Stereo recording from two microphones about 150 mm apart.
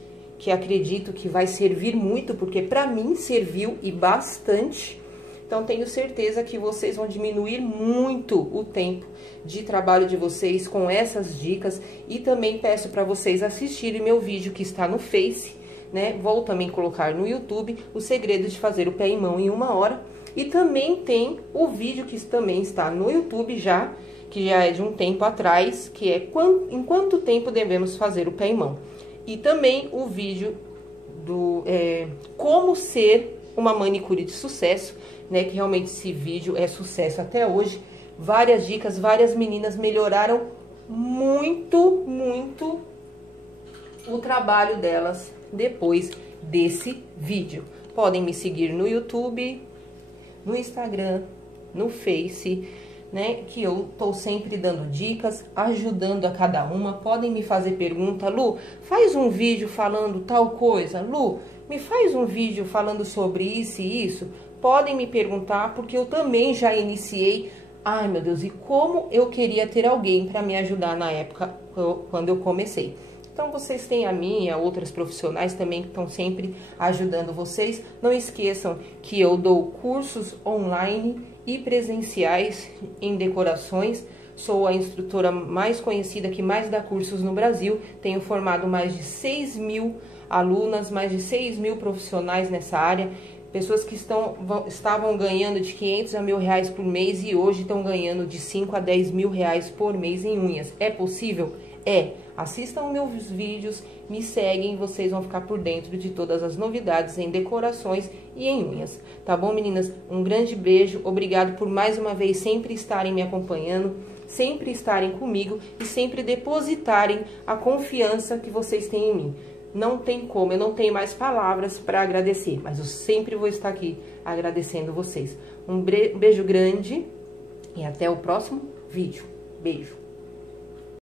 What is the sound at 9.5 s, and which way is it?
A woman's voice, 30° left (ahead or behind).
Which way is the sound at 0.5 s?
10° left (ahead or behind).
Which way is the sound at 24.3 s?
Centre (ahead or behind).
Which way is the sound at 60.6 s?
35° right (ahead or behind).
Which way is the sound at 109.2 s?
10° right (ahead or behind).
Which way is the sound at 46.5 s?
15° right (ahead or behind).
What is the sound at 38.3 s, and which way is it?
A woman's voice, 10° right (ahead or behind).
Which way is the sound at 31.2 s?
15° left (ahead or behind).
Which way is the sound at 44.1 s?
15° left (ahead or behind).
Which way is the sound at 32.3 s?
5° right (ahead or behind).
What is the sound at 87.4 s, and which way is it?
A woman's voice, 10° right (ahead or behind).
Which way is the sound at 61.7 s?
10° right (ahead or behind).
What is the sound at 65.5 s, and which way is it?
A woman's voice, 15° right (ahead or behind).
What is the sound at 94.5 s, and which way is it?
A woman's voice, centre (ahead or behind).